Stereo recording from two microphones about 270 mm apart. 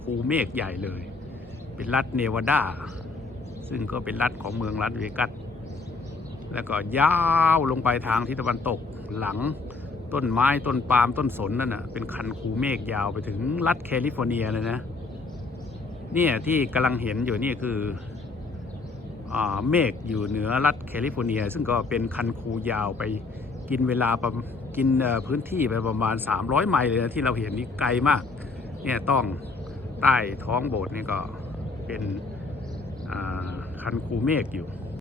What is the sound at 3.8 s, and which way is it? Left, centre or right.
Speech, centre.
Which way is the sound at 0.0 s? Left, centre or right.
Centre.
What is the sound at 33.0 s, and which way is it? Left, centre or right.
Speech, centre.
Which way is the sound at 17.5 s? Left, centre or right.
Centre.